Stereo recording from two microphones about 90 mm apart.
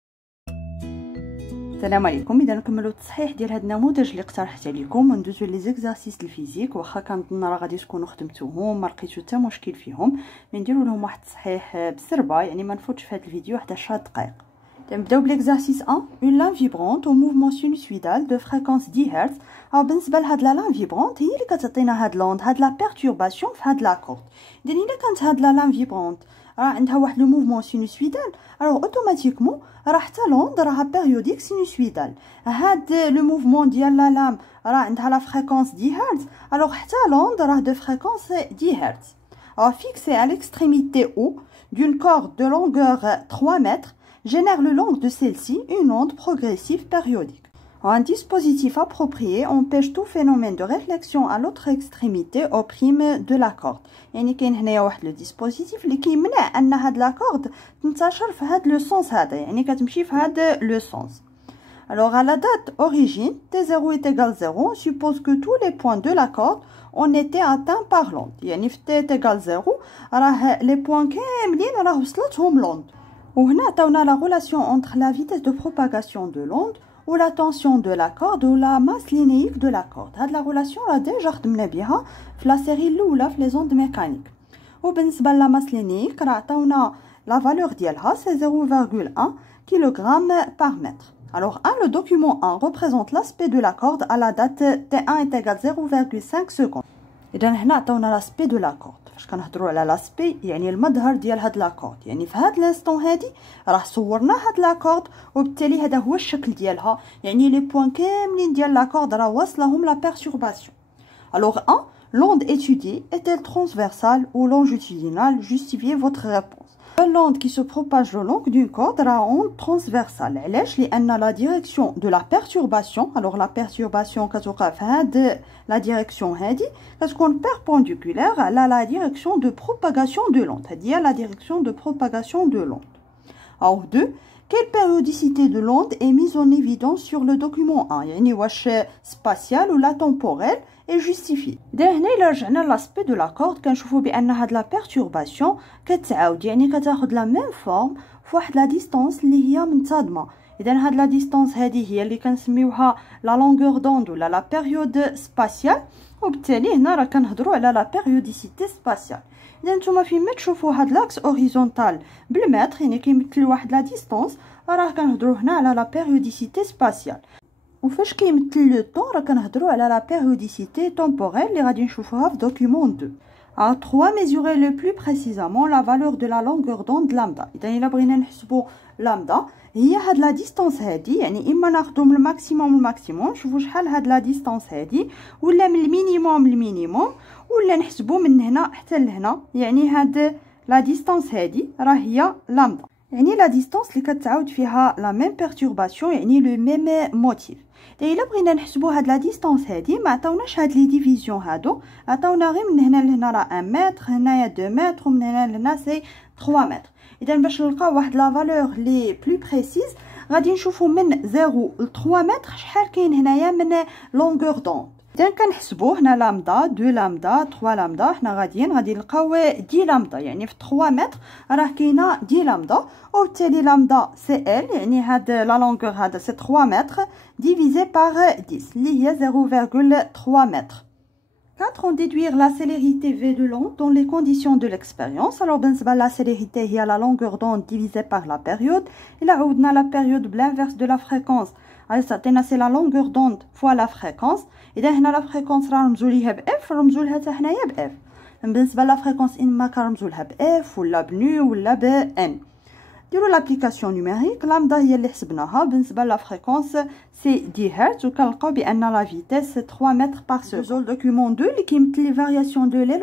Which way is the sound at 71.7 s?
40° left (ahead or behind).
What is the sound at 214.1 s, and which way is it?
Speech, 25° left (ahead or behind).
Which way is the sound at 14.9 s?
45° left (ahead or behind).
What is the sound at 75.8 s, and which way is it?
A woman's voice, 35° left (ahead or behind).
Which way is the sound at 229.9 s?
45° left (ahead or behind).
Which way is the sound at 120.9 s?
55° left (ahead or behind).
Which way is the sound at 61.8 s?
40° left (ahead or behind).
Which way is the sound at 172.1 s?
35° left (ahead or behind).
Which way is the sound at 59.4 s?
10° left (ahead or behind).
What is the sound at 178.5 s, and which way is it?
A woman's voice, 40° left (ahead or behind).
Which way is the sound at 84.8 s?
80° left.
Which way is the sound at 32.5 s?
60° left (ahead or behind).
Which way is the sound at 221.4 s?
15° left (ahead or behind).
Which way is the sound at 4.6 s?
20° left (ahead or behind).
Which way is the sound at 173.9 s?
25° right (ahead or behind).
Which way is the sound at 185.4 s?
5° left (ahead or behind).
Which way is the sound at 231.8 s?
20° left (ahead or behind).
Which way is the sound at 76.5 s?
50° left (ahead or behind).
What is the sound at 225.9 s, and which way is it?
A woman's voice, 25° left (ahead or behind).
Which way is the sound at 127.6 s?
15° left (ahead or behind).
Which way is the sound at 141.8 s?
15° right (ahead or behind).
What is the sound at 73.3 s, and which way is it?
Speech, 80° left.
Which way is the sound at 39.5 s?
50° left (ahead or behind).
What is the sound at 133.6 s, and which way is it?
Speech, 70° left (ahead or behind).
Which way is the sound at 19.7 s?
40° left (ahead or behind).